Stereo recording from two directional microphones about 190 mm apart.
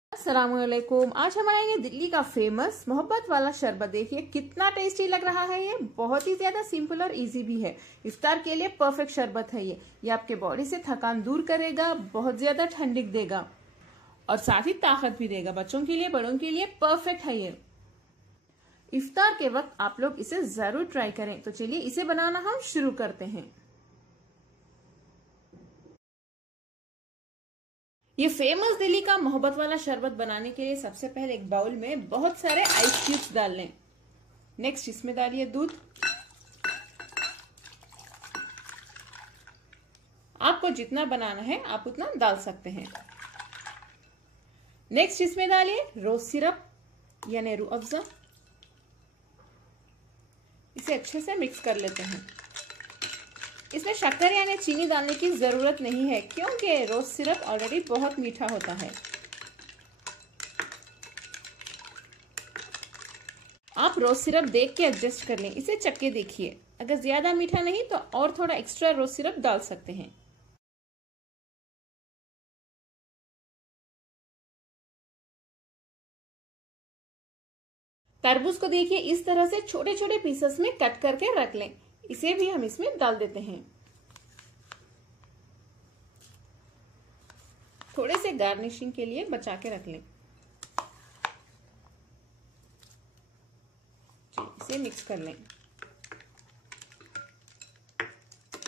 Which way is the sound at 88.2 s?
35° right (ahead or behind).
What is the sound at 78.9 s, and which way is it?
A woman's voice, 30° right (ahead or behind).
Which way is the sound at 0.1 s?
20° right (ahead or behind).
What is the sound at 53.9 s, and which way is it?
A woman's voice, 30° right (ahead or behind).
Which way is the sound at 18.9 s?
15° right (ahead or behind).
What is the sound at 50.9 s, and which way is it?
A woman's voice, 35° right (ahead or behind).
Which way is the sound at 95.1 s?
40° right (ahead or behind).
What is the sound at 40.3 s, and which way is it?
A woman's voice, 35° right (ahead or behind).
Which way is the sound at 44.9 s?
35° right (ahead or behind).